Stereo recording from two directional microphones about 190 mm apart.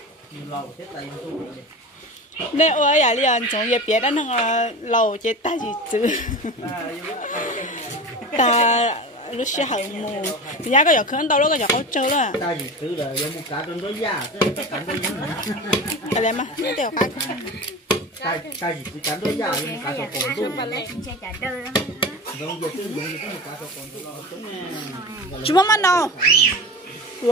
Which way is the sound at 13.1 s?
25° left (ahead or behind).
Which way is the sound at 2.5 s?
40° left (ahead or behind).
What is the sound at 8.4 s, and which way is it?
Speech, 40° left (ahead or behind).